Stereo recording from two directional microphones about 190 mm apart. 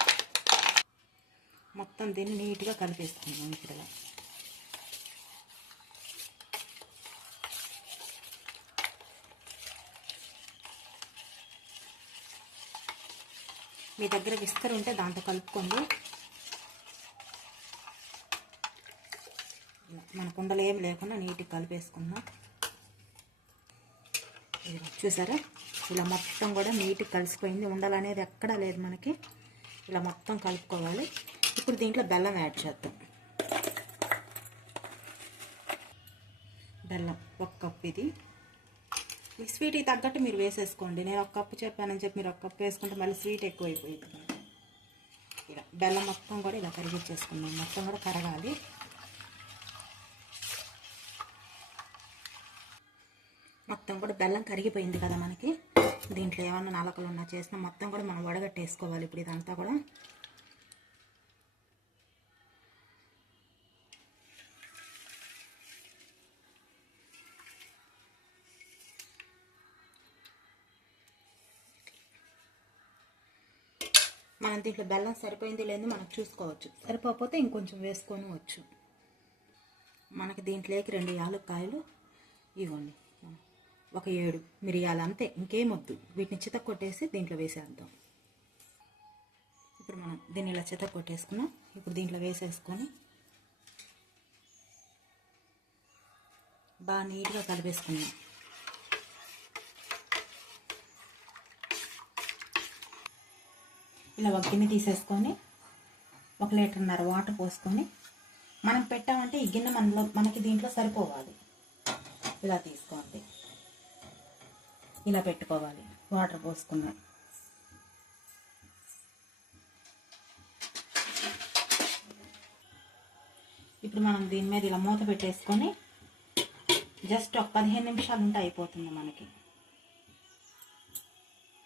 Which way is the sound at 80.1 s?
50° right (ahead or behind).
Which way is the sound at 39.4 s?
55° right (ahead or behind).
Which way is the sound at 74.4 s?
60° right (ahead or behind).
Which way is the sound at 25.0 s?
55° right (ahead or behind).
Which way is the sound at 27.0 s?
60° right (ahead or behind).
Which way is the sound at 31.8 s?
60° right (ahead or behind).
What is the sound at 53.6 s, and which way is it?
A woman's voice, 55° right (ahead or behind).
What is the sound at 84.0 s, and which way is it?
Speech, 50° right (ahead or behind).